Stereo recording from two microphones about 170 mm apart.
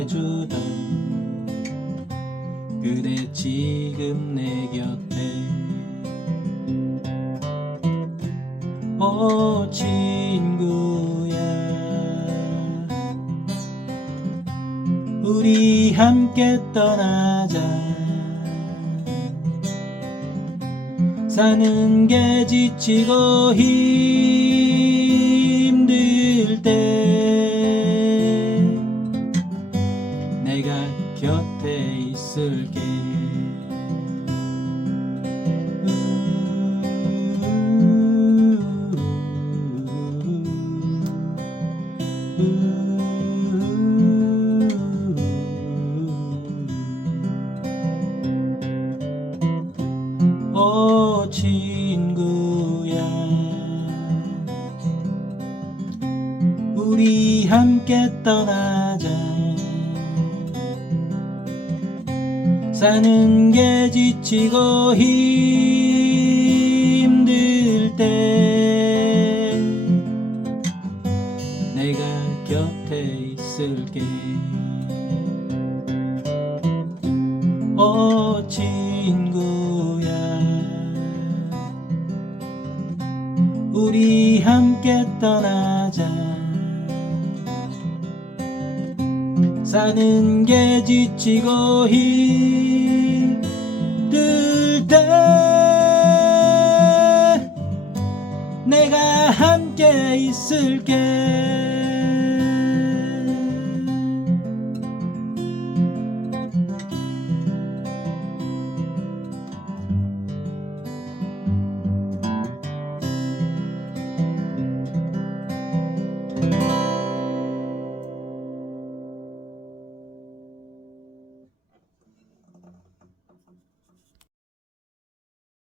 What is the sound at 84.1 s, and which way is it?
Music, 10° right (ahead or behind).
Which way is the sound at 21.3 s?
10° right (ahead or behind).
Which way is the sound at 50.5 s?
10° right (ahead or behind).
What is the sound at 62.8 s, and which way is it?
Music, 10° right (ahead or behind).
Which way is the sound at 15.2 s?
10° right (ahead or behind).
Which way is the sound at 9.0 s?
5° right (ahead or behind).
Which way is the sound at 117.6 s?
35° right (ahead or behind).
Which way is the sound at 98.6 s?
10° right (ahead or behind).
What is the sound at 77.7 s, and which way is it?
Music, 10° right (ahead or behind).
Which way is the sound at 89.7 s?
10° right (ahead or behind).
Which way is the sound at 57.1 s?
10° right (ahead or behind).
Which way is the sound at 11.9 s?
10° right (ahead or behind).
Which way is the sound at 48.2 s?
45° right (ahead or behind).